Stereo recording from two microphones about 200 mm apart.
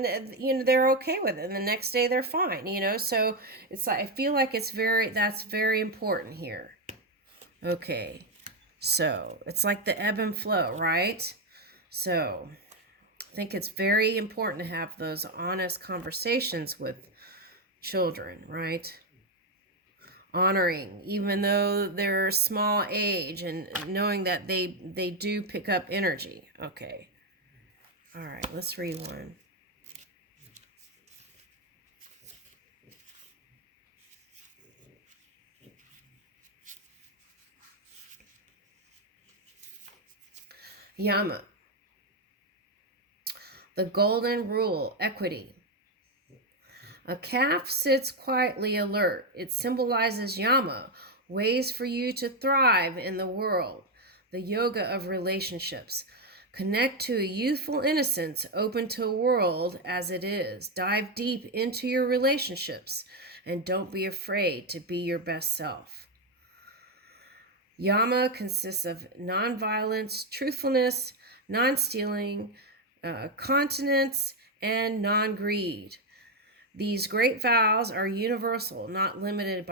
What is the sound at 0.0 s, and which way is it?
Speech, 50° right (ahead or behind).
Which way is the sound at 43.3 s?
55° right (ahead or behind).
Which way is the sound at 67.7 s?
55° right (ahead or behind).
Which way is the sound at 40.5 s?
50° right (ahead or behind).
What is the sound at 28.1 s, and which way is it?
Speech, 50° right (ahead or behind).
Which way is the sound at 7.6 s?
55° right (ahead or behind).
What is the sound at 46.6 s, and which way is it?
Speech, 55° right (ahead or behind).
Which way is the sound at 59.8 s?
55° right (ahead or behind).